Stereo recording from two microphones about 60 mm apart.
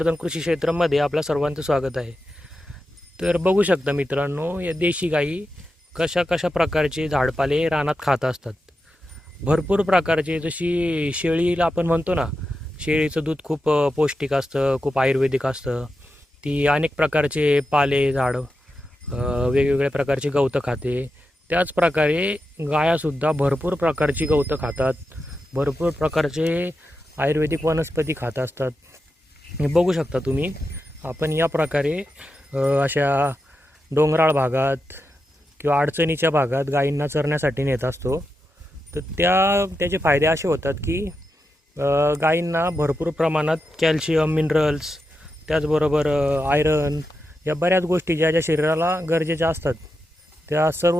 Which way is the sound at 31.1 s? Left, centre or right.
Right.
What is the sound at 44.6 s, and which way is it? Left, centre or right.
Speech, centre.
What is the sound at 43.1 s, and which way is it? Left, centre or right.
Speech, centre.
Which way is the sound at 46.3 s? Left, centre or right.
Right.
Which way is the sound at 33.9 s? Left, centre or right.
Right.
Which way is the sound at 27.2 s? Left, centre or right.
Right.